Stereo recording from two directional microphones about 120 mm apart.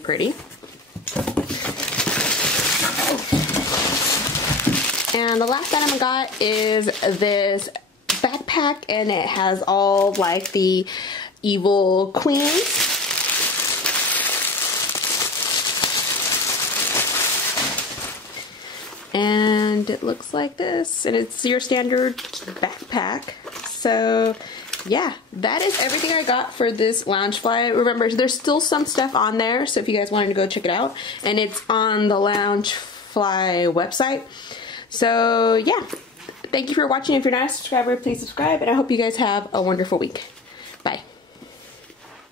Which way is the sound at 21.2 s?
40° left (ahead or behind).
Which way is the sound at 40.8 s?
40° left (ahead or behind).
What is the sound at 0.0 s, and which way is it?
Speech, 40° left (ahead or behind).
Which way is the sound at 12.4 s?
5° left (ahead or behind).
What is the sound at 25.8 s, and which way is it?
Speech, 50° left (ahead or behind).